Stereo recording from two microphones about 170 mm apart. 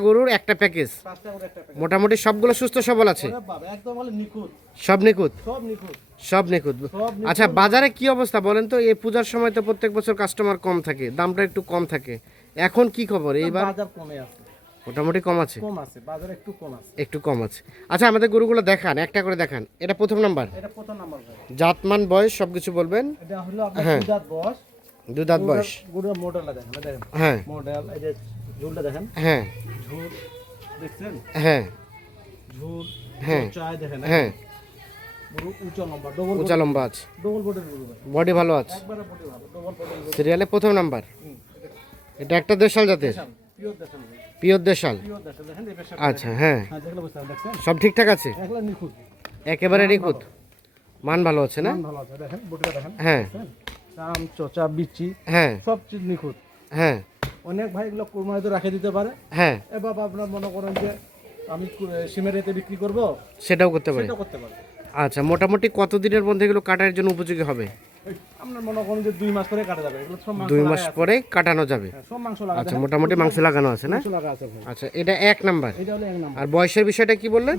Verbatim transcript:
গরুর একটা প্যাকেজ, মোটামুটি সবগুলো সুস্থ সবল আছে, সব নিখুঁত সব নিখুঁত। আচ্ছা, বাজারে কি অবস্থা বলেন তো? এই পূজার সময় তো প্রত্যেক বছর কাস্টমার কম থাকে, দামটা একটু কম থাকে, এখন কি খবর? এইবার বাজার কমে আছে, মোটামুটি কম আছে, কম আছে, বাজার একটু কম আছে, একটু কম আছে। আচ্ছা, আমাদের গরুগুলো দেখান, একটা করে দেখান। এটা প্রথম নাম্বার, এটা প্রথম নাম্বার ভাই। জাতমান, বয়স সবকিছু বলবেন। এটা হলো আপনার দুধাত বয়স, দুধাত বয়স। গরুর মডেলটা দেখেন, দেখেন হ্যাঁ মডেল, এই যে ঝুলটা দেখেন, হ্যাঁ ঝুল দেখছেন, হ্যাঁ ঝুল, হ্যাঁ চাই দেখেন, হ্যাঁ গরু উঁচা লম্বা, ডবল উঁচা লম্বা আছে, ডবল বডির গরু, বডি ভালো আছে, একবারে বডি ভালো, ডবল বডির। সিরিয়ালে প্রথম নাম্বার। এটা একটা দেশাল জাতের, পিওর দেশাল, পিওর দেশাল। আচ্ছা, হ্যাঁ সব ঠিকঠাক আছে, একেবারে নিখুঁত, মান ভালো আছে না? হ্যাঁ, দাম চচা বিচি, হ্যাঁ সব চিজ নিখুঁত। হ্যাঁ, অনেক ভাই এগুলো কুরবানিতে রাখে দিতে পারে। হ্যাঁ, এবার আপনার মনে করেন যে আমি সিমেরিতে বিক্রি করব, সেটাও করতে পারে, সেটাও করতে পারে। আচ্ছা, মোটামুটি কত দিনের মধ্যে এগুলো কাটার জন্য উপযোগী হবে? আপনার মনে করেন যে দুই মাস পরে কাটা যাবে, এগুলো সব মাংস, দুই মাস পরে কাটানো যাবে, সব মাংস লাগানো। আচ্ছা, মোটামুটি মাংস লাগানো আছে না? মাংস লাগা আছে ভাই। আচ্ছা, এটা এক নাম্বার, এটা হলো এক নাম্বার। আর বয়সের বিষয়টা কি বললেন?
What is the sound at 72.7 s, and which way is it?
Speech, 5° left (ahead or behind).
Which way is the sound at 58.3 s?
25° right (ahead or behind).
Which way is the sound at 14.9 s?
Centre (ahead or behind).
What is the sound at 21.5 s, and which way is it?
Speech, centre (ahead or behind).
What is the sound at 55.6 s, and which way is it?
Speech, 20° right (ahead or behind).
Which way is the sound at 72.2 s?
20° right (ahead or behind).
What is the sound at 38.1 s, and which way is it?
Speech, centre (ahead or behind).